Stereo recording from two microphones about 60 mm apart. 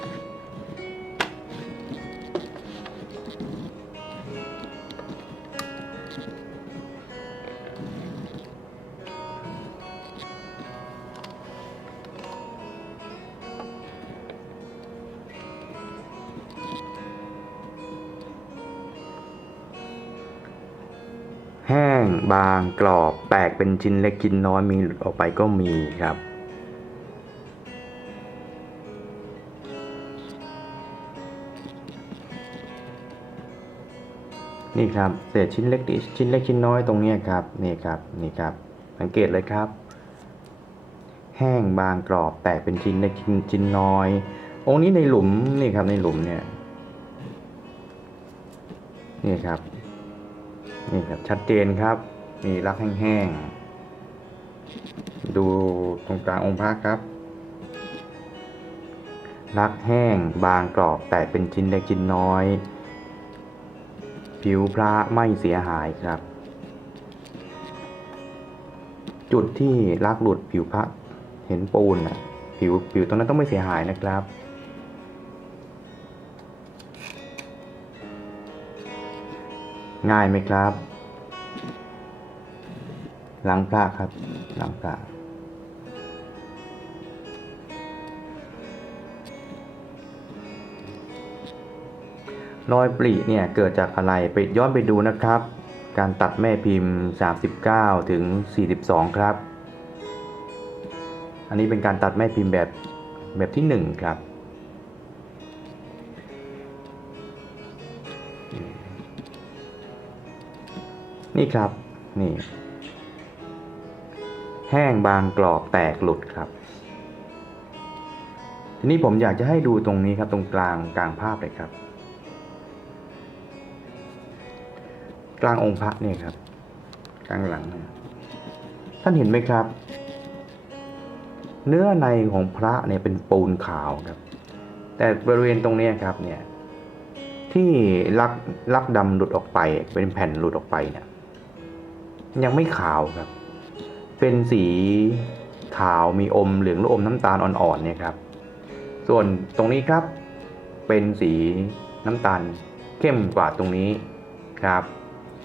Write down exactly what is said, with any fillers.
แห้งบางกรอบแตกเป็นชิ้นเล็กชิ้นน้อยมีหลุดออกไปก็มีครับนี่ครับเศษชิ้นเล็กชิ้นเล็กชิ้นน้อยตรงนี้ครับนี่ครับนี่ครับสังเกตเลยครับแห้งบางกรอบแตกเป็นชิ้นเล็กชิ้นชิ้นน้อยองค์นี้ในหลุมนี่ครับในหลุมเนี่ยนี่ครับนี่ครับชัดเจนครับมีรักแห้งๆดูตรงกลางองค์พระครับรักแห้งบางกรอบแตกเป็นชิ้นเล็กชิ้นน้อยผิวพระไม่เสียหายครับจุดที่รักหลุดผิวพระเห็นปูนอ่ะผิวผิวตรงนั้นต้องไม่เสียหายนะครับง่ายไหมครับล้างพระครับล้างพระรอยปริเนี่ยเกิดจากอะไรไปย้อนไปดูนะครับการตัดแม่พิมพ์สามสิบเก้าถึงสี่สิบสองครับอันนี้เป็นการตัดแม่พิมพ์แบบแบบที่หนึ่งครับนี่ครับนี่แห้งบางกรอบแตกหลุดครับทีนี้ผมอยากจะให้ดูตรงนี้ครับตรงกลางกลางภาพเลยครับกลางองค์พระนี่ครับกลางหลังเนี่ยท่านเห็นไหมครับเนื้อในของพระเนี่ยเป็นปูนขาวครับแต่บริเวณตรงนี้ครับเนี่ยที่ลักลักดำหลุดออกไปเป็นแผ่นหลุดออกไปเนี่ยยังไม่ขาวครับเป็นสีขาวมีอมเหลืองหรืออมน้ำตาลอ่อนๆเนี่ยครับส่วนตรงนี้ครับเป็นสีน้ำตาลเข้มกว่าตรงนี้ครับ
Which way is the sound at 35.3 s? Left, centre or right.
Centre.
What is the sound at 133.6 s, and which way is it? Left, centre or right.
Speech, centre.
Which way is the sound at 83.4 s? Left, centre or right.
Left.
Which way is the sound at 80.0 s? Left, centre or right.
Centre.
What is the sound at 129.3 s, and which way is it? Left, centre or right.
Speech, centre.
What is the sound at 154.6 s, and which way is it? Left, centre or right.
Speech, centre.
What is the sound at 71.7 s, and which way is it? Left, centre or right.
Speech, left.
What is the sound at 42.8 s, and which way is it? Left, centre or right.
Speech, left.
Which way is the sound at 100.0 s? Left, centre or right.
Left.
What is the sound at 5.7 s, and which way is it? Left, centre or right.
Music, left.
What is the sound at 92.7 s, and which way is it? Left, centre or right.
Speech, centre.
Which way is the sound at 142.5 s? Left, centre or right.
Centre.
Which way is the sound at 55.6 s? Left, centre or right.
Centre.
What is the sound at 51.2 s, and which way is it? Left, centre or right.
Speech, centre.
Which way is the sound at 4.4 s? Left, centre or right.
Left.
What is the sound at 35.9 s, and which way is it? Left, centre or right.
Speech, left.